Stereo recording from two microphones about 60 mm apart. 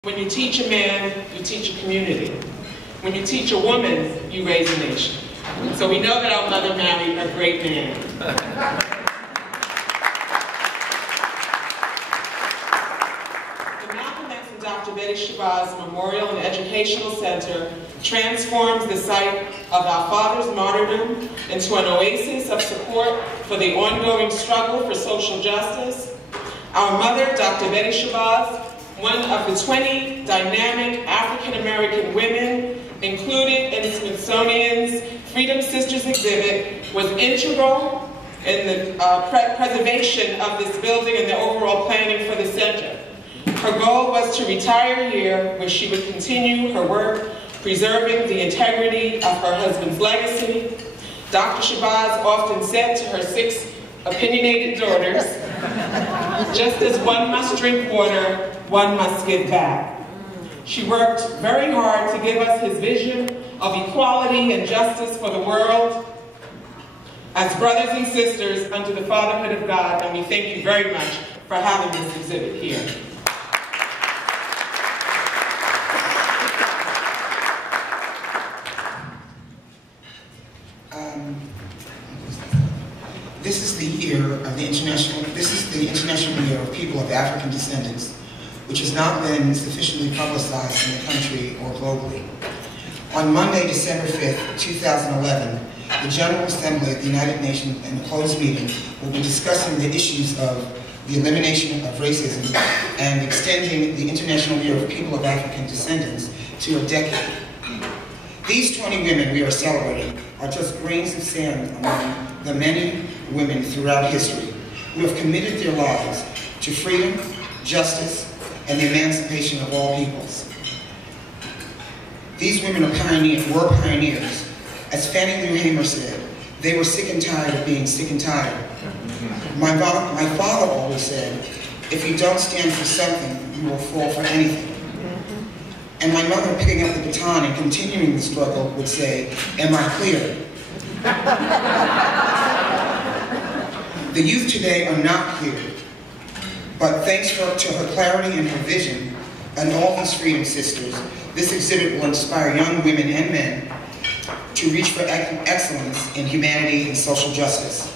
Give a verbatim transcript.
When you teach a man, you teach a community. When you teach a woman, you raise a nation. So we know that our mother married a great man. The Malcolm X and Doctor Betty Shabazz Memorial and Educational Center transforms the site of our father's martyrdom into an oasis of support for the ongoing struggle for social justice. Our mother, Doctor Betty Shabazz, one of the twenty dynamic African-American women included in Smithsonian's Freedom Sisters exhibit, was integral in the uh, pre preservation of this building and the overall planning for the center. Her goal was to retire here, where she would continue her work preserving the integrity of her husband's legacy. Doctor Shabazz often said to her six opinionated daughters, "Just as one must drink water, one must give back." She worked very hard to give us his vision of equality and justice for the world as brothers and sisters under the fatherhood of God, and we thank you very much for having this exhibit here. Um, this is the year of the international, this is the International Year of People of African Descendants, which has not been sufficiently publicized in the country or globally. On Monday, December fifth, two thousand eleven, the General Assembly of the United Nations in a closed meeting will be discussing the issues of the elimination of racism and extending the International Year of People of African Descendants to a decade. These twenty women we are celebrating are just grains of sand among the many women throughout history who have committed their lives to freedom, justice, and the emancipation of all peoples. These women are pioneers, were pioneers. As Fannie Lou Hamer said, they were sick and tired of being sick and tired. My, my father always said, if you don't stand for something, you will fall for anything. And my mother, picking up the baton and continuing the struggle, would say, am I clear? The youth today are not clear. But thanks for, to her clarity and her vision, and all these Freedom Sisters, this exhibit will inspire young women and men to reach for excellence in humanity and social justice.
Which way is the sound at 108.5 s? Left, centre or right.
Centre.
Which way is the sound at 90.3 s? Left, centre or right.
Centre.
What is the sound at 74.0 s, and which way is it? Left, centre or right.
Applause, right.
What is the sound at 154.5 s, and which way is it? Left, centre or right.
A man's voice, centre.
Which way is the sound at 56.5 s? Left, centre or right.
Centre.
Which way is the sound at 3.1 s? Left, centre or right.
Centre.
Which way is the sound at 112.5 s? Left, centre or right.
Centre.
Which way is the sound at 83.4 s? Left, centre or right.
Centre.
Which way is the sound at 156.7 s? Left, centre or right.
Centre.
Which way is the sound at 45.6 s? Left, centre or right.
Centre.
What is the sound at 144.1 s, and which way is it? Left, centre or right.
A man's voice, centre.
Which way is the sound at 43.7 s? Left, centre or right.
Centre.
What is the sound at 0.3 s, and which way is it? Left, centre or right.
A woman's voice, centre.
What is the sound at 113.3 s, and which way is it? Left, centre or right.
A man's voice, centre.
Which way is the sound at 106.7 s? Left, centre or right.
Centre.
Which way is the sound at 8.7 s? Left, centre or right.
Right.